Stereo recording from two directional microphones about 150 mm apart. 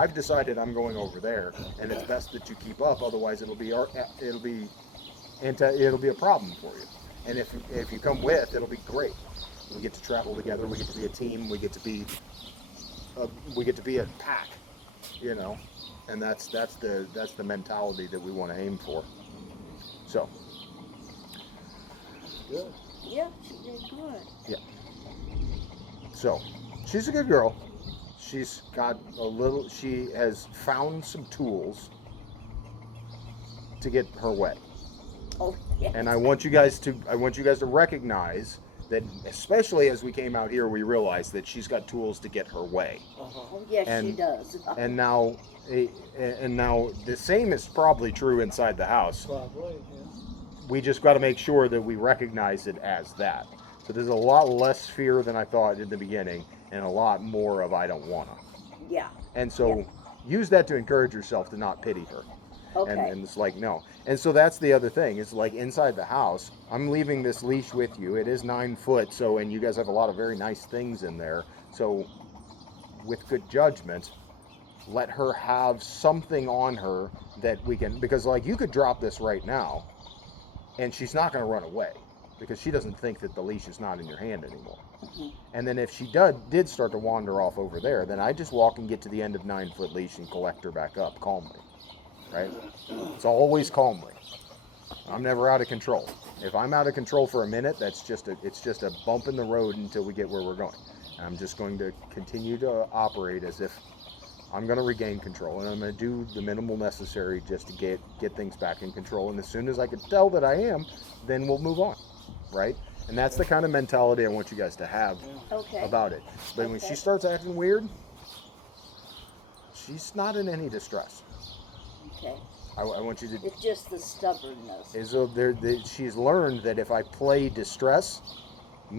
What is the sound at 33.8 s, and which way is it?
Speech, 60° left (ahead or behind).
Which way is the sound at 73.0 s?
60° left (ahead or behind).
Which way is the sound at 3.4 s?
70° left (ahead or behind).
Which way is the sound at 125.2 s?
45° left (ahead or behind).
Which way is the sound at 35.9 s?
60° left (ahead or behind).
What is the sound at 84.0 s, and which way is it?
Speech, 60° left (ahead or behind).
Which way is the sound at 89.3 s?
55° left (ahead or behind).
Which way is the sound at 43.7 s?
60° left (ahead or behind).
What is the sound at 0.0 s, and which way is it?
Speech, 50° left (ahead or behind).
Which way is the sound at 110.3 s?
75° left (ahead or behind).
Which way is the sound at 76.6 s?
65° left (ahead or behind).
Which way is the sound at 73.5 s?
45° left (ahead or behind).